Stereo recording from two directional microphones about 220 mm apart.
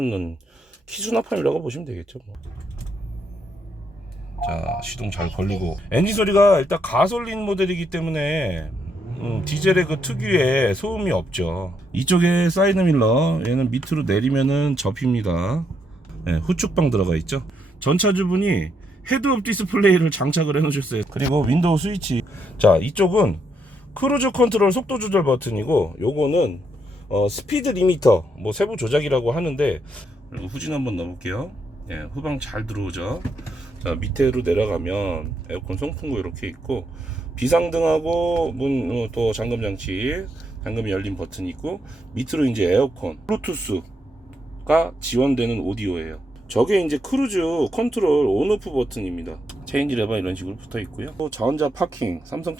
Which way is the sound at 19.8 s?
65° left (ahead or behind).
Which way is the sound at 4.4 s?
Centre (ahead or behind).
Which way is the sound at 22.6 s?
5° left (ahead or behind).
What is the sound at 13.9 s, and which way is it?
Speech, centre (ahead or behind).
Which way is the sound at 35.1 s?
5° right (ahead or behind).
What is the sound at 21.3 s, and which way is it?
Speech, 25° right (ahead or behind).